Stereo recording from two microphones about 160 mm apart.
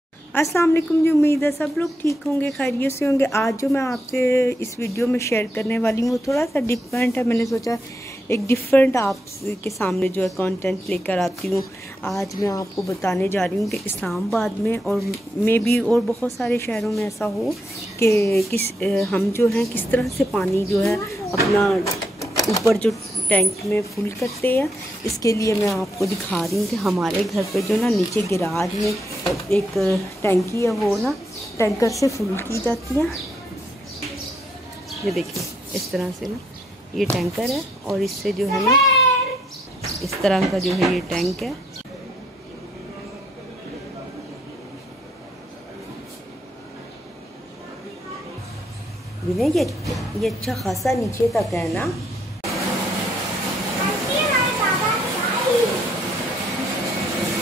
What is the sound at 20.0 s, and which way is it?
Speech, centre (ahead or behind).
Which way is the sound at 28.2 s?
15° left (ahead or behind).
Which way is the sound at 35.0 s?
Centre (ahead or behind).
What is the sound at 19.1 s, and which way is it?
Speech, 15° left (ahead or behind).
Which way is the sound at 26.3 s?
Centre (ahead or behind).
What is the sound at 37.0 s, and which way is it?
Speech, centre (ahead or behind).